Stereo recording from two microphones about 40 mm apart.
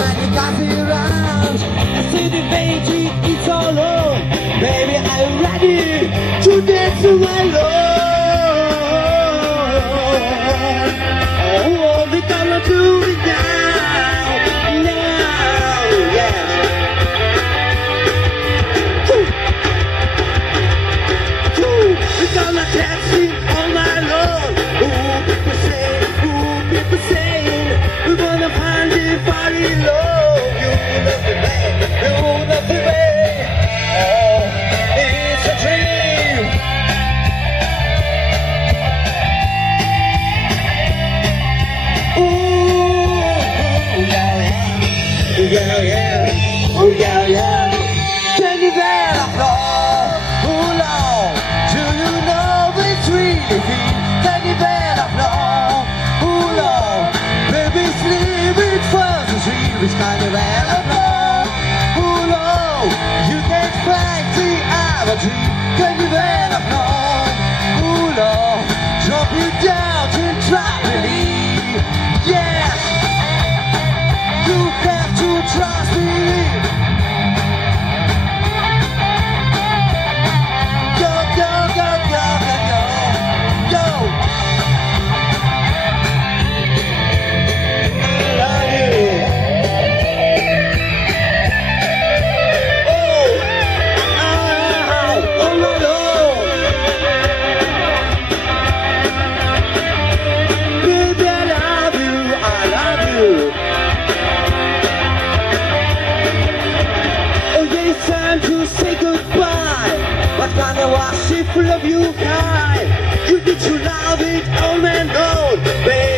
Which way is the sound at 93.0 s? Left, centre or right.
Right.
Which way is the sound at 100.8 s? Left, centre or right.
Right.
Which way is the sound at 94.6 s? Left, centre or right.
Right.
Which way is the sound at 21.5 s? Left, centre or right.
Right.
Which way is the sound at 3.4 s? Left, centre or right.
Right.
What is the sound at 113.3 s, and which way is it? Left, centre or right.
Music, right.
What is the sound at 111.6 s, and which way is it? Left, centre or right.
Music, right.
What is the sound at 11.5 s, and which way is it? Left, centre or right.
Music, right.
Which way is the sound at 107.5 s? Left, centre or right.
Right.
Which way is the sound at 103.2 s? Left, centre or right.
Right.